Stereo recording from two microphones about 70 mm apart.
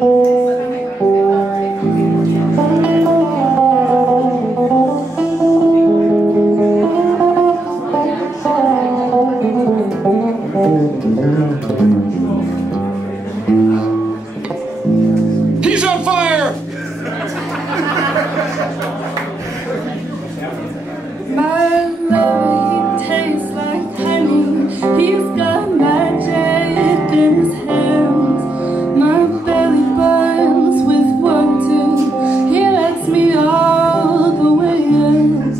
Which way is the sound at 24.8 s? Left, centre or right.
Right.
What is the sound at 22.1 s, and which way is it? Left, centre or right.
Music, right.